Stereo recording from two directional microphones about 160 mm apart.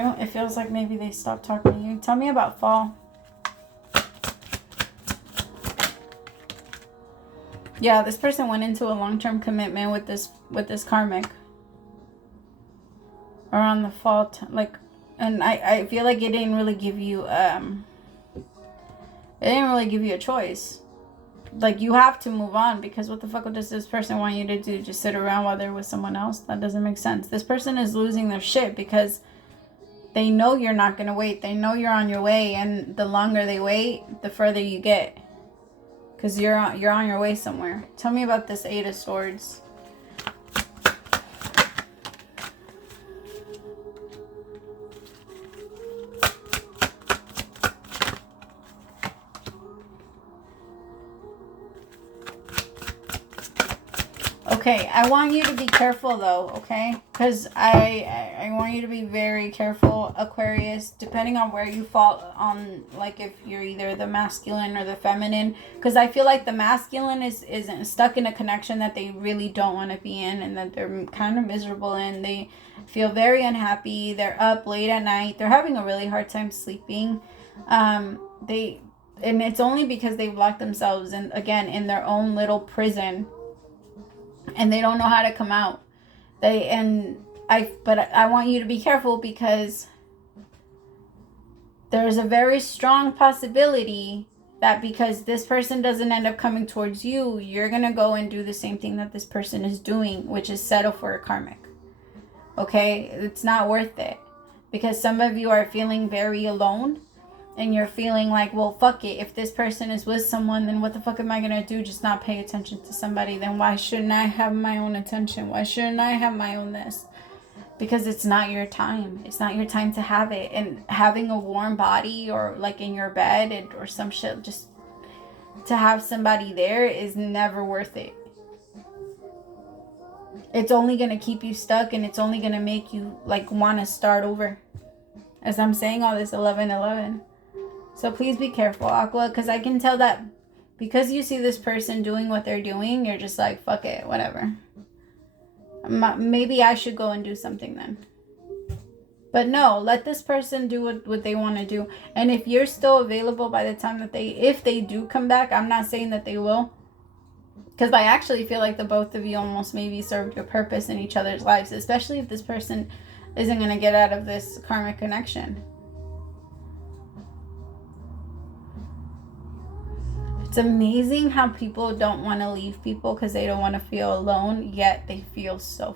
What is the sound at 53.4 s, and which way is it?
Shuffling cards, centre (ahead or behind).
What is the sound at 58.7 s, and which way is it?
Speech, 45° left (ahead or behind).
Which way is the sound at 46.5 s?
5° left (ahead or behind).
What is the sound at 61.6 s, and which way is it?
A woman's voice, 40° left (ahead or behind).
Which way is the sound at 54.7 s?
5° left (ahead or behind).